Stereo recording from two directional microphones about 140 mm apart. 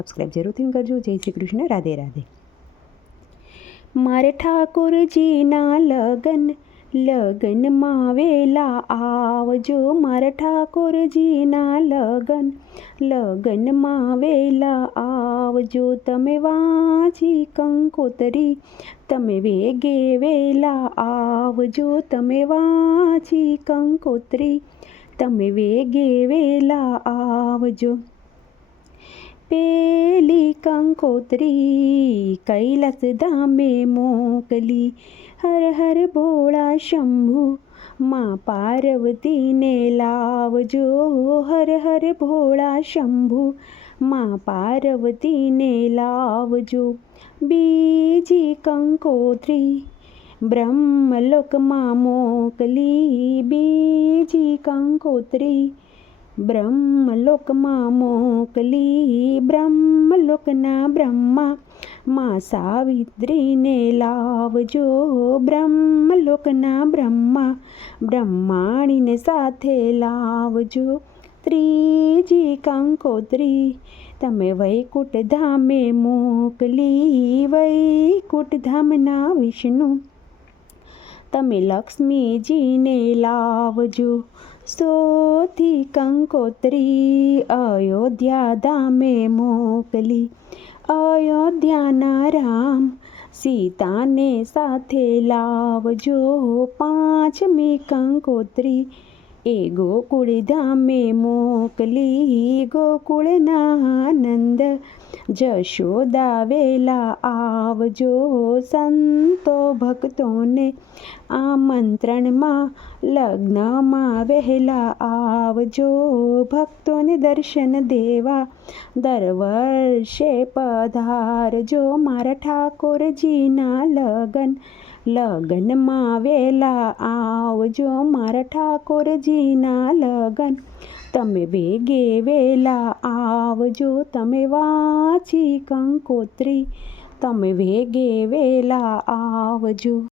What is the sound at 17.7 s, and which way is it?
A woman's voice, 35° left (ahead or behind).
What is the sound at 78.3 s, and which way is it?
Music, 40° left (ahead or behind).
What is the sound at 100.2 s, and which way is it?
Speech, 45° left (ahead or behind).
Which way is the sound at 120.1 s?
35° left (ahead or behind).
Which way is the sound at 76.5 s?
45° left (ahead or behind).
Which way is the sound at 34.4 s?
50° left (ahead or behind).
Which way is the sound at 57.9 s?
25° left (ahead or behind).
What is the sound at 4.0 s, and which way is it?
A woman's voice, 60° left (ahead or behind).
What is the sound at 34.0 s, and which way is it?
Mantra, 30° left (ahead or behind).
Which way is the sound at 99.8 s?
30° left (ahead or behind).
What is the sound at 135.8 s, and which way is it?
Speech, 30° left (ahead or behind).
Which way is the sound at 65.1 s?
35° left (ahead or behind).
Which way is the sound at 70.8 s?
35° left (ahead or behind).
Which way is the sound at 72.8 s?
40° left (ahead or behind).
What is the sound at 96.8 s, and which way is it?
Speech, 40° left (ahead or behind).